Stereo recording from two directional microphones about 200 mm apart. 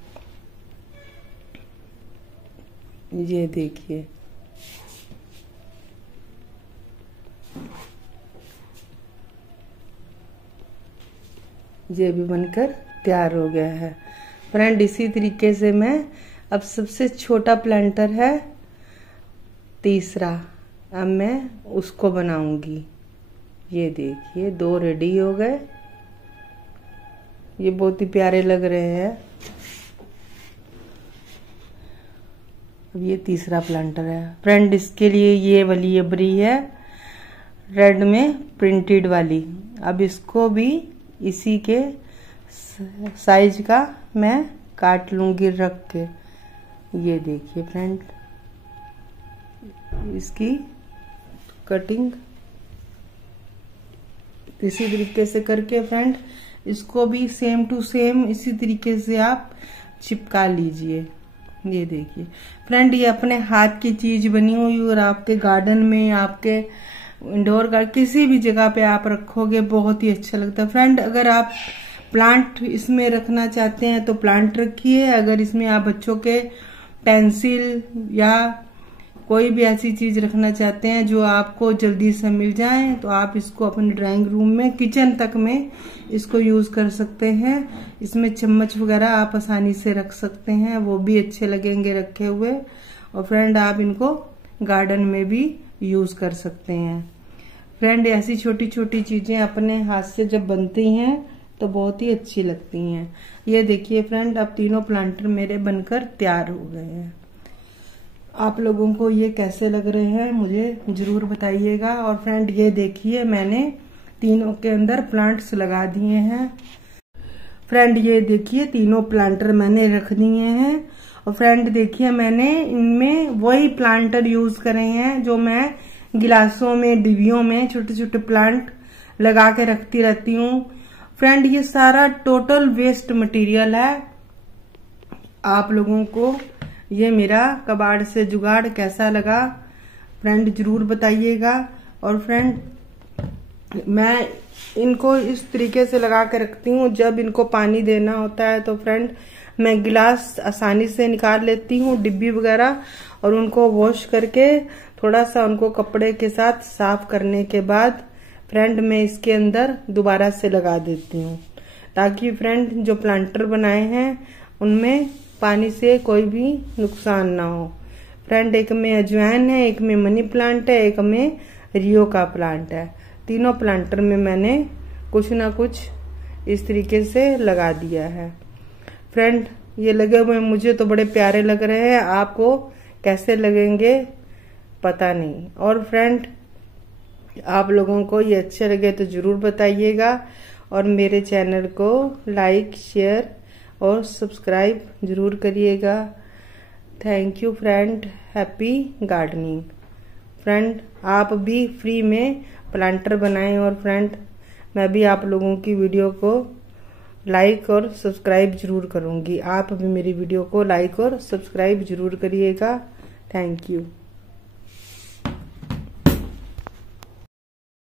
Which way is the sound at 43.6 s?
5° right (ahead or behind).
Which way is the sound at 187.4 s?
5° right (ahead or behind).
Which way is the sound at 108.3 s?
25° right (ahead or behind).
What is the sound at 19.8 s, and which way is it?
Speech, centre (ahead or behind).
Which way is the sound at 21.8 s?
Centre (ahead or behind).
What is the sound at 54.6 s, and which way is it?
Speech, 20° right (ahead or behind).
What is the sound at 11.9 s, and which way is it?
Speech, 10° right (ahead or behind).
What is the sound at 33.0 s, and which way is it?
Speech, 5° right (ahead or behind).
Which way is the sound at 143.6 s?
15° right (ahead or behind).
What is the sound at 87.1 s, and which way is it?
Speech, 15° right (ahead or behind).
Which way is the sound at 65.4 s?
20° right (ahead or behind).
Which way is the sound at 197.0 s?
5° right (ahead or behind).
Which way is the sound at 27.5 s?
10° right (ahead or behind).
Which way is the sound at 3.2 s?
Centre (ahead or behind).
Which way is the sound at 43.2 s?
5° right (ahead or behind).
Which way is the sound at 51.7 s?
20° right (ahead or behind).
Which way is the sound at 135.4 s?
15° right (ahead or behind).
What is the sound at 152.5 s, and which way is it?
Speech, centre (ahead or behind).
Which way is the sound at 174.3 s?
10° right (ahead or behind).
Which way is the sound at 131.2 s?
10° right (ahead or behind).